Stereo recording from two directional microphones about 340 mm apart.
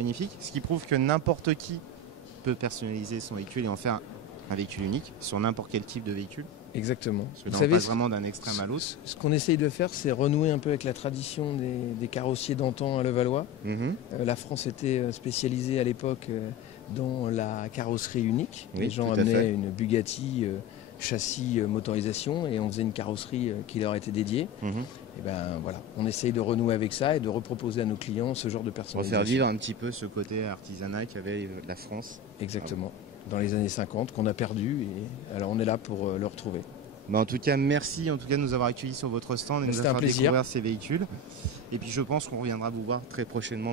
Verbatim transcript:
Magnifique, ce qui prouve que n'importe qui peut personnaliser son véhicule et en faire un véhicule unique sur n'importe quel type de véhicule. Exactement. Parce que là, on savez, passe vraiment d'un extrême à l'autre. Ce qu'on essaye de faire, c'est renouer un peu avec la tradition des, des carrossiers d'antan à Levallois. Mm-hmm. euh, la France était spécialisée à l'époque euh, dans la carrosserie unique. Oui, les gens amenaient une Bugatti euh, châssis euh, motorisation et on faisait une carrosserie euh, qui leur était dédiée. Mm-hmm. Et ben voilà, on essaye de renouer avec ça et de reproposer à nos clients ce genre de personnalisation. Pour faire vivre un petit peu ce côté artisanat qu'avait la France. Exactement. Dans les années cinquante, qu'on a perdu. Et alors on est là pour euh, le retrouver. Bah en tout cas, merci en tout cas de nous avoir accueillis sur votre stand et de nous avoir fait découvrir ces véhicules. Et puis je pense qu'on reviendra vous voir très prochainement.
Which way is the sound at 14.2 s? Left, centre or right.
Centre.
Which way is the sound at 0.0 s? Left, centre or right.
Right.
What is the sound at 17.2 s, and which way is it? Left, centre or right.
Speech, left.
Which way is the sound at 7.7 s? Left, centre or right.
Right.